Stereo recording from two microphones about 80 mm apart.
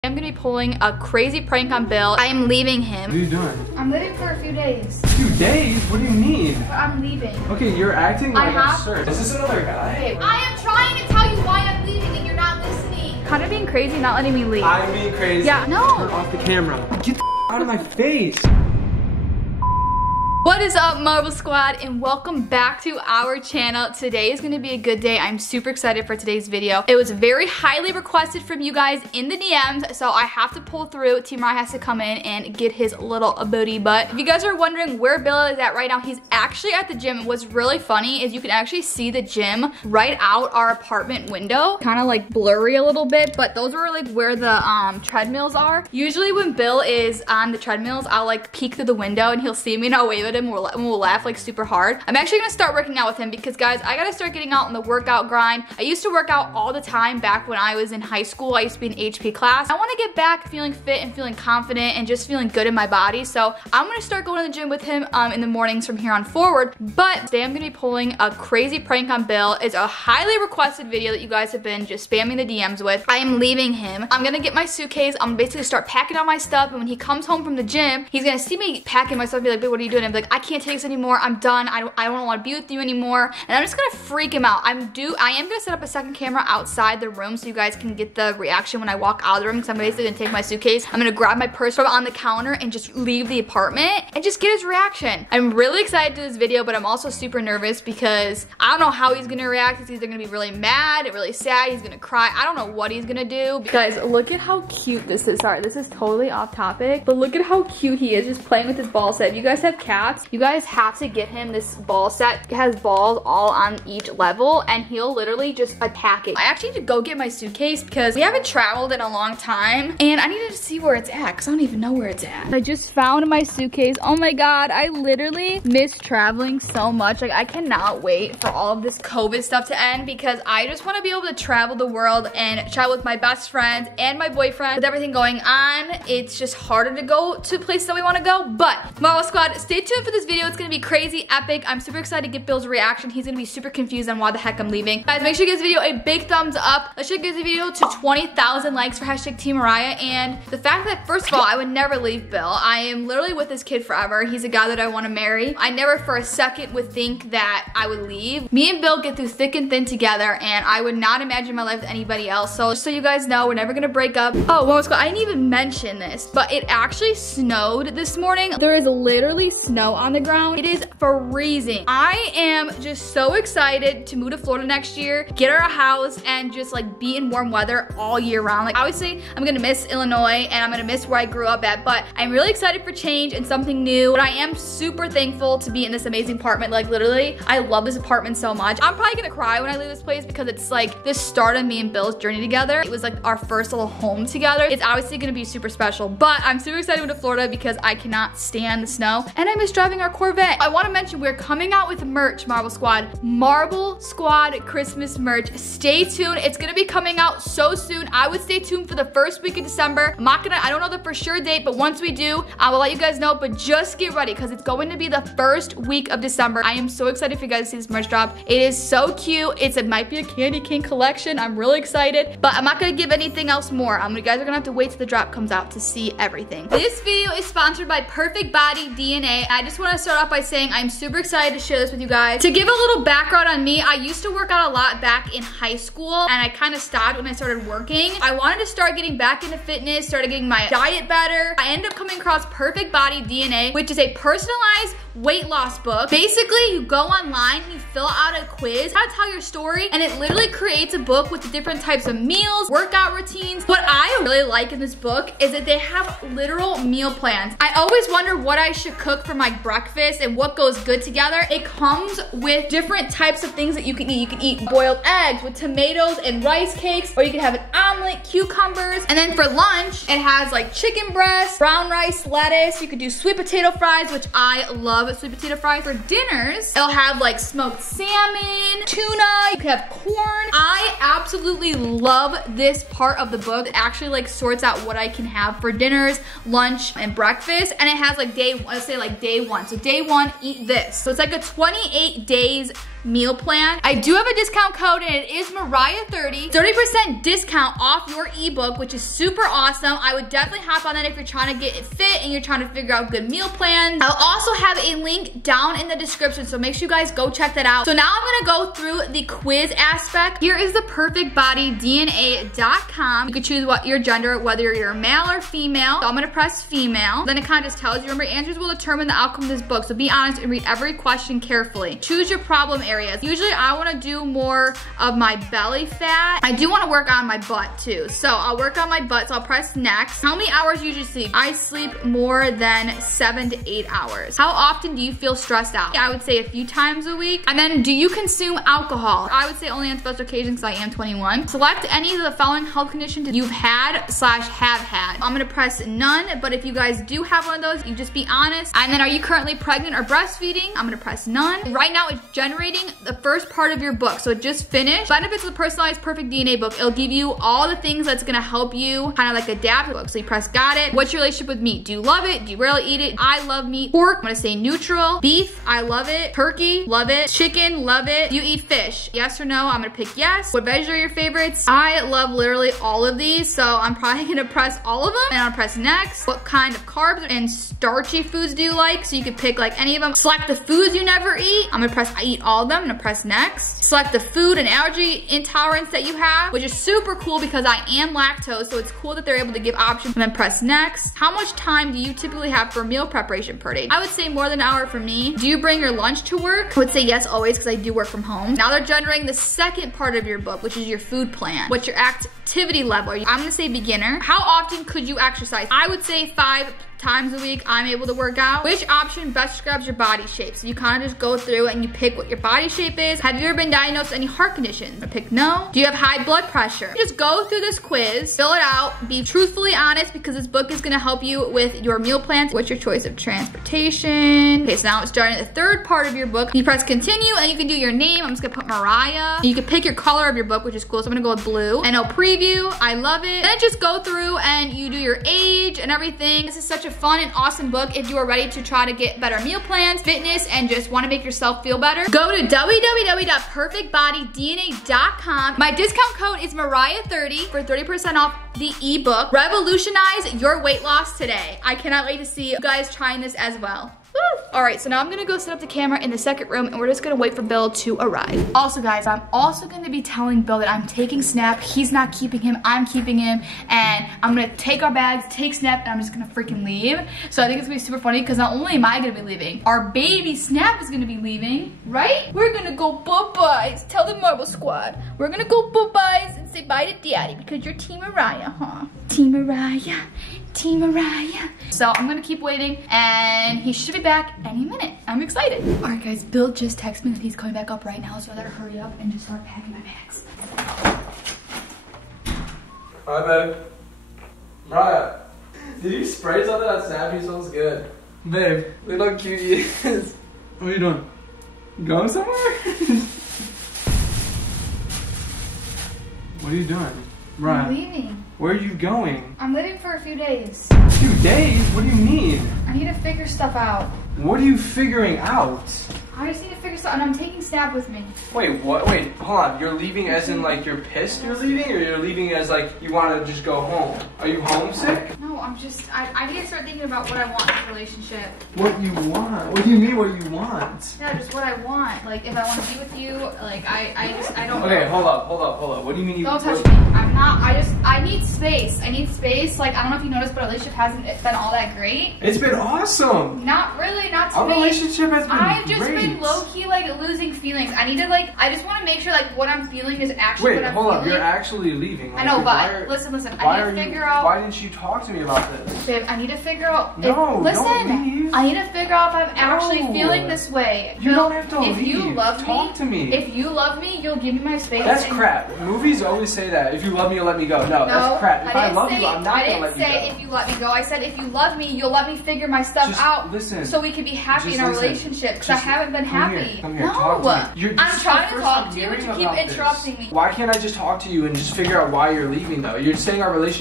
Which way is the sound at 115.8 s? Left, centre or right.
Right.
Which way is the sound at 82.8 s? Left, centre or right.
Centre.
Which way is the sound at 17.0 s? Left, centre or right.
Centre.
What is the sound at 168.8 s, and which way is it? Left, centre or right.
A woman's voice, right.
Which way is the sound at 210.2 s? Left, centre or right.
Centre.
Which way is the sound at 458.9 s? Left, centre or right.
Centre.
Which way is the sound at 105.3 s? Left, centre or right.
Right.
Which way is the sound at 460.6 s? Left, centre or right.
Centre.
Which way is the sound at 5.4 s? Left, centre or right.
Right.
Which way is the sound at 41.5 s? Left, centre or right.
Left.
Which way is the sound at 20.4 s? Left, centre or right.
Centre.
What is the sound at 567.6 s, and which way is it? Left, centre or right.
A woman's voice, right.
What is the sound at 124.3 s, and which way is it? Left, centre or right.
Speech, right.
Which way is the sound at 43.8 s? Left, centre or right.
Right.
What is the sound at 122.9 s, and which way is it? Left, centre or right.
A woman's voice, centre.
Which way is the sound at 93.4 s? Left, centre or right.
Centre.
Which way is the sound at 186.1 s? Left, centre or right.
Centre.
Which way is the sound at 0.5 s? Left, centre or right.
Centre.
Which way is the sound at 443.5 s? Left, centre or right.
Centre.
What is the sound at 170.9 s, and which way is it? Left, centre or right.
A woman's voice, centre.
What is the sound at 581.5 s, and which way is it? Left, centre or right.
A woman's voice, right.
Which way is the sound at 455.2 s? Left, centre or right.
Centre.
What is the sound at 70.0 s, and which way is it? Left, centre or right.
A woman's voice, centre.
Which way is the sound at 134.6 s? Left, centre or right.
Centre.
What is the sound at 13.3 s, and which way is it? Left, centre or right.
A woman's voice, centre.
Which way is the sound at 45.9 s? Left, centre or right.
Centre.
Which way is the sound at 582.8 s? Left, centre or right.
Right.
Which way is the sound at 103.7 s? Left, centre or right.
Right.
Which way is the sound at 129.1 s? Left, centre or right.
Centre.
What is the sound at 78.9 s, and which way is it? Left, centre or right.
A woman's voice, centre.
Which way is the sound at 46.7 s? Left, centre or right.
Centre.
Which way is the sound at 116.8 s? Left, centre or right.
Centre.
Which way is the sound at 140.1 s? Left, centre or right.
Centre.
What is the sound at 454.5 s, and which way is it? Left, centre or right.
A woman's voice, centre.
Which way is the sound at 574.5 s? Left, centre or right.
Right.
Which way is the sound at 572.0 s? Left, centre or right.
Right.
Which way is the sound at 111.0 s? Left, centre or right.
Centre.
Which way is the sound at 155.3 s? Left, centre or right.
Centre.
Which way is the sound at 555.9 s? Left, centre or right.
Right.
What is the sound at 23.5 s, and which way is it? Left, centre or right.
A woman's voice, centre.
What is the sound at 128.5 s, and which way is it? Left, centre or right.
Speech, centre.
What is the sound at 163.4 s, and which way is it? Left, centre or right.
A woman's voice, centre.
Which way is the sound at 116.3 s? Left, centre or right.
Centre.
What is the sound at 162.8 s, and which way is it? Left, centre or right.
A woman's voice, centre.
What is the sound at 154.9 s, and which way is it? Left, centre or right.
A woman's voice, centre.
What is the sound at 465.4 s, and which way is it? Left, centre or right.
A woman's voice, left.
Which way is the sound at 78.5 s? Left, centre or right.
Centre.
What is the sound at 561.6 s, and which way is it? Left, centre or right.
A woman's voice, right.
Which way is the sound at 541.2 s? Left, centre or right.
Right.